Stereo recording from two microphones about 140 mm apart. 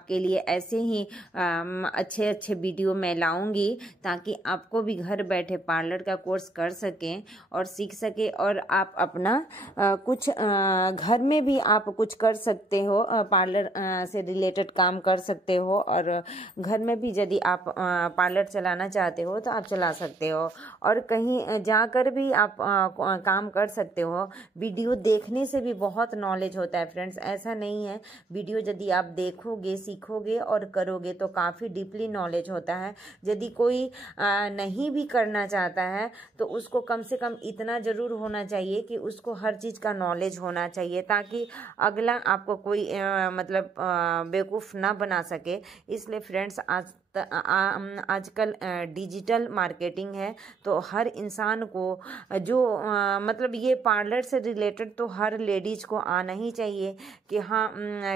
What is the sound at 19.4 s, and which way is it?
A woman's voice, 30° left (ahead or behind).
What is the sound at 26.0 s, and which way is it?
A woman's voice, centre (ahead or behind).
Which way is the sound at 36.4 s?
10° left (ahead or behind).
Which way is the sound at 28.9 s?
Centre (ahead or behind).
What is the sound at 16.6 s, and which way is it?
A woman's voice, 15° left (ahead or behind).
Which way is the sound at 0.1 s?
5° left (ahead or behind).